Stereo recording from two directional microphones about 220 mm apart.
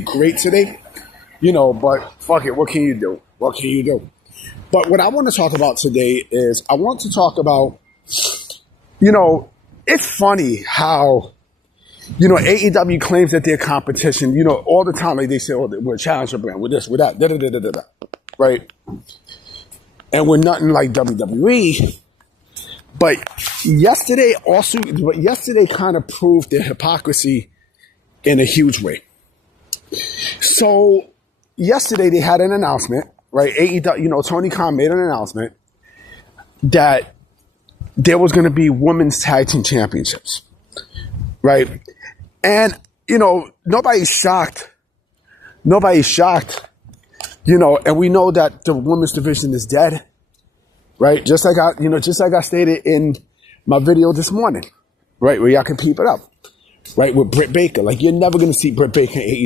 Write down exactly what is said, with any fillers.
great today, you know, but fuck it. What can you do? What can you do? But what I want to talk about today is I want to talk about, you know, it's funny how, you know, A E W claims that their competition, you know, all the time, like they say, oh, we're a challenger brand, we're this, we're that, da da da da da da, right? And we're nothing like W W E. But yesterday also, but yesterday kind of proved their hypocrisy in a huge way. So yesterday they had an announcement, right? A E W, you know, Tony Khan made an announcement that there was going to be women's tag team championships, right? And, you know, nobody's shocked. Nobody's shocked, you know, and we know that the women's division is dead, right? Just like I, you know, just like I stated in my video this morning, right? Where y'all can peep it up, right? With Britt Baker. Like, you're never going to see Britt Baker in A E W.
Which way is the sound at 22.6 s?
15° left (ahead or behind).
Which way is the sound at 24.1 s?
40° left (ahead or behind).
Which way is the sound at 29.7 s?
40° left (ahead or behind).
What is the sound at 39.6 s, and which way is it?
Speech, 20° left (ahead or behind).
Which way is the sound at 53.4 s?
25° left (ahead or behind).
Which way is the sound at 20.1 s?
25° left (ahead or behind).